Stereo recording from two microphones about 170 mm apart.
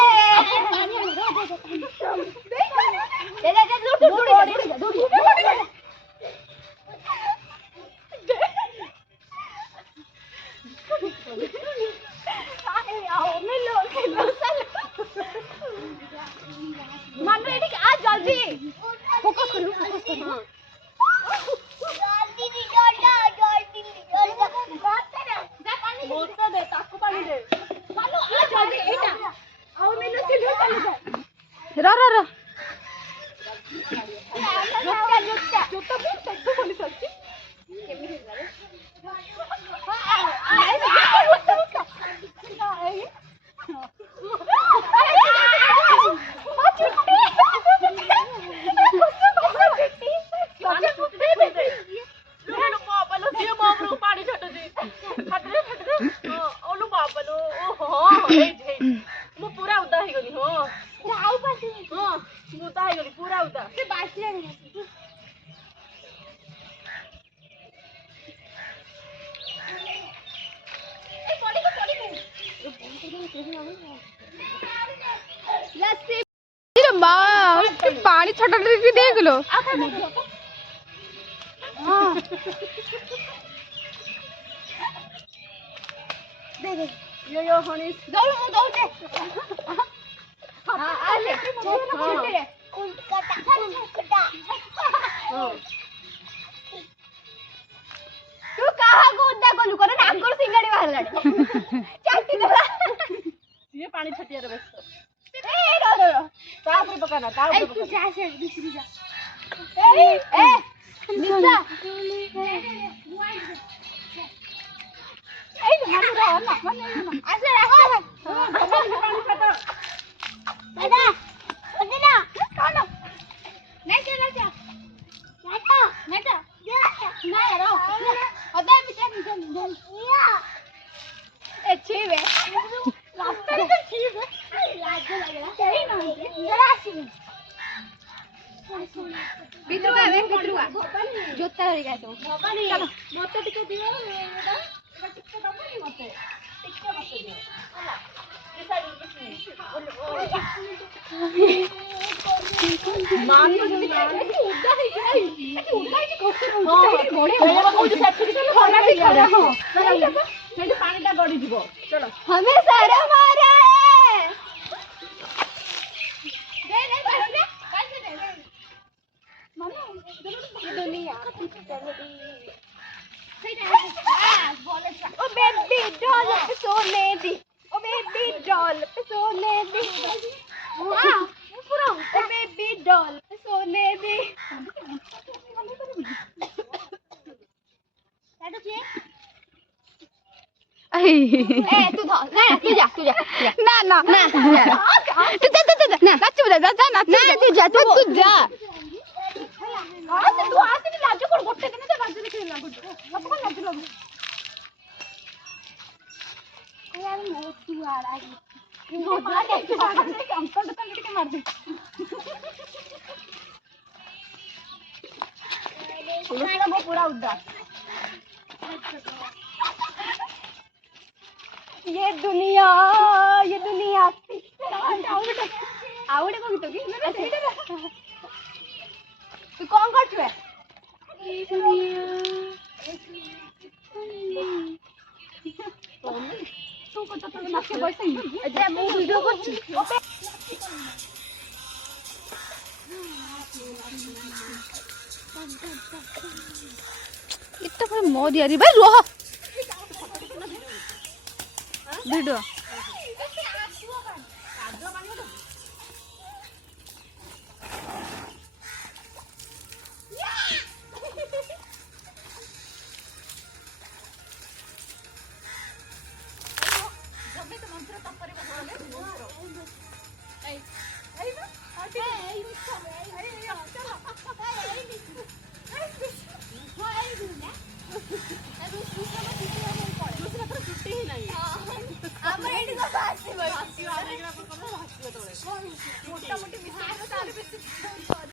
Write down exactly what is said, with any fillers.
रा रा रा जुत्ता जुत्ता जुत्ता बोल सकते बोली सकती केमी हिला रे हां आई जुत्ता जुत्ता ना आई पानी छोटा भी देख लो हाँ दे दे यो यो होनी दौड़ मु दौड़ दे हां आ ले छोटे रे उल्टा उल्टा तू कहा गोदा गलु करे नांगर सिंगाड़ी बाहर चाटी देला ये पानी छटिया रे बस ए रो रो ता ऊपर पकाना ता ऊपर पकाना जा से दूसरी जा ए ए निशा ए मानो रो ना मानो आसे रास्ता पानी छटा दादा ओदना कौन नहीं चला जा नाटा नाटा ना रो ओदा बिचार निकल निकल ए छीवे रास्ता रे छीवे लाज लागला सही नहीं जरा आसी बितरुआ वे बितरुआ जोता रे गातो बाबानी मते टिके दियो एटा एटा टिके दबनी मते टिके मते दियो हला किसाई किसी मान तो उड्डा ही जाई उड्डा ही कोसे गोड़े गोड़े को सेट के खाना भी खा हो सेठी पानीटा गडी दिबो चलो हमें सारा मारा दुनिया ओ बेबी डॉल पे सोने दी ओ बेबी डॉल पे सोने दी हां पूरा ओ बेबी डॉल पे सोने दी काटो के ए तू धर ना तू जा तू जा ना ना ना तू जा तू जा ना नाच बजा जा ना तू जा तू जा आसे तू आसे भी लाजो कर गोटे दिन ते लाजो खेल लागो मत को लाजो लागो यार मोती वाला गोदला के अंकल दुकान के मार दे पूरा वो पूरा उड़ा ये दुनिया ये दुनिया आवड़े को तो की ना सेटा तू कौन कर छे ये दुनिया तू को तो तो नाके बैसे जे मु वीडियो करछी इतना पर मौज यारी भाई रोह वीडियो मोटा मोटी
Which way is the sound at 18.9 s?
55° right (ahead or behind).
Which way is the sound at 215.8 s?
50° right (ahead or behind).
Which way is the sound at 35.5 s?
15° left (ahead or behind).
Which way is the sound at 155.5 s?
45° left (ahead or behind).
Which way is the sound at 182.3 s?
55° left (ahead or behind).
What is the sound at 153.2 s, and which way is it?
A woman's voice, 70° left (ahead or behind).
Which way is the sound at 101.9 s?
20° right (ahead or behind).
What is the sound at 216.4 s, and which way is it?
Speech, 55° right (ahead or behind).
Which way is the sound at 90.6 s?
5° left (ahead or behind).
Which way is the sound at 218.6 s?
15° left (ahead or behind).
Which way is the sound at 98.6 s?
15° left (ahead or behind).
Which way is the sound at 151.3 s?
90° right.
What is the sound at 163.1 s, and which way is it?
Child singing, 25° right (ahead or behind).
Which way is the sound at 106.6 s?
10° left (ahead or behind).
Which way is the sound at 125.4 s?
35° left (ahead or behind).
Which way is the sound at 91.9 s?
Centre (ahead or behind).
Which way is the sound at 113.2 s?
70° right (ahead or behind).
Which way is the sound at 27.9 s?
30° left (ahead or behind).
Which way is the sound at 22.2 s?
35° right (ahead or behind).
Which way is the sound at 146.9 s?
35° right (ahead or behind).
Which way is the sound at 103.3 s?
20° left (ahead or behind).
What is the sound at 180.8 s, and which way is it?
A child's voice, 20° right (ahead or behind).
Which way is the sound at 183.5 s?
50° left (ahead or behind).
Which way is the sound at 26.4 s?
30° left (ahead or behind).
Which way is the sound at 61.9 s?
10° right (ahead or behind).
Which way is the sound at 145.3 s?
65° right (ahead or behind).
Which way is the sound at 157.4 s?
20° left (ahead or behind).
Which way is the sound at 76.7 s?
Centre (ahead or behind).